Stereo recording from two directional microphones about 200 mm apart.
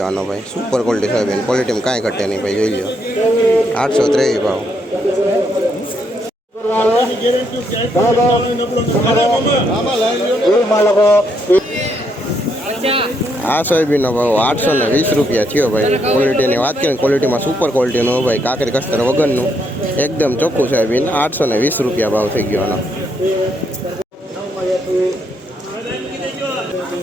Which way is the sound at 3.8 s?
5° left (ahead or behind).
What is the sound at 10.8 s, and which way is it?
Speech, 15° left (ahead or behind).